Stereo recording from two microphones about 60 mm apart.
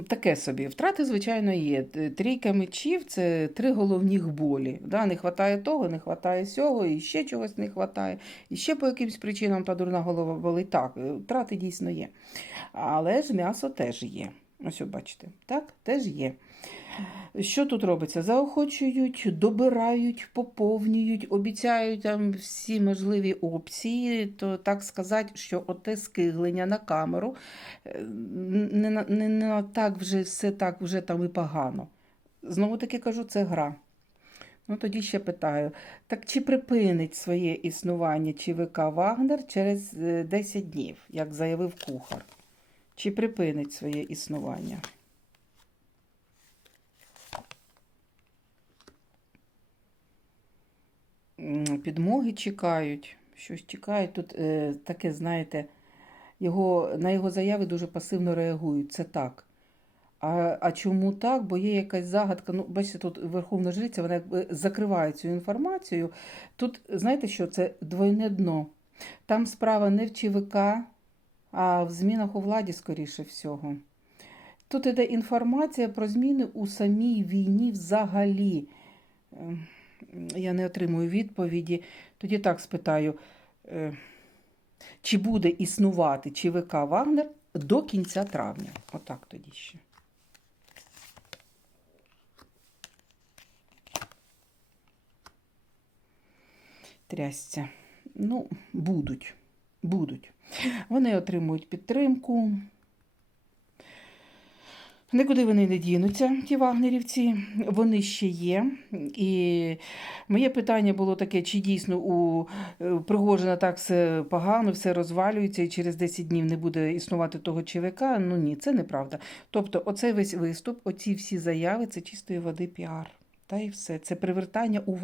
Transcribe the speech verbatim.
Таке собі. Втрати, звичайно, є. Трійка мечів – це три головних болі. Да? Не вистачає того, не вистачає сього, і ще чогось не вистачає. І ще по якимсь причинам та дурна голова болить. Так, втрати дійсно є. Але ж м'ясо теж є. Ось, бачите, так, теж є. Що тут робиться? Заохочують, добирають, поповнюють, обіцяють там всі можливі опції, то так сказати, що оте скиглення на камеру не, не, не так вже все так вже там і погано. Знову таки кажу, це гра. Ну тоді ще питаю, так чи припинить своє існування ЧВК «Вагнер» через десять днів, як заявив Кухар? Чи припинить своє існування? Підмоги чекають, щось чекають. Тут е, таке, знаєте, його, на його заяви дуже пасивно реагують. Це так. А, а чому так? Бо є якась загадка. Ну, бачите, тут Верховна Жриця, вона закриває цю інформацію. Тут, знаєте що, це двойне дно. Там справа не в ЧВК, а в змінах у владі, скоріше всього. Тут іде інформація про зміни у самій війні взагалі. Я не отримую відповіді. Тоді так спитаю, чи буде існувати ЧВК «Вагнер» до кінця травня? Отак тоді ще. Трясця. Ну, будуть. Будуть. Вони отримують підтримку. Нікуди вони не дінуться, ті вагнерівці, вони ще є. І моє питання було таке, чи дійсно у Пригожина так все погано, все розвалюється і через десять днів не буде існувати того ЧВК. Ну ні, це неправда. Тобто оцей весь виступ, оці всі заяви – це чистої води піар. Та і все. Це привертання уваги.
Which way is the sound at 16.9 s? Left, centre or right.
Right.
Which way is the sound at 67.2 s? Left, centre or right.
Right.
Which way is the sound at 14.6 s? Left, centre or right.
Right.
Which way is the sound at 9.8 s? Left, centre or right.
Right.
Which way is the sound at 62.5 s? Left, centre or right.
Right.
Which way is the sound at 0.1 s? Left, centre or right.
Right.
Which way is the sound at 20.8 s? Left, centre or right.
Right.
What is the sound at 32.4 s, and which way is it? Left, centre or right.
Speech, centre.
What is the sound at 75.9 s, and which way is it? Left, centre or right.
A woman's voice, right.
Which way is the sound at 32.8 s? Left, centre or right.
Right.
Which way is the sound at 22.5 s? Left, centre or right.
Centre.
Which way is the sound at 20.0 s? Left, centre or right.
Right.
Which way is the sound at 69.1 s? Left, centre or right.
Right.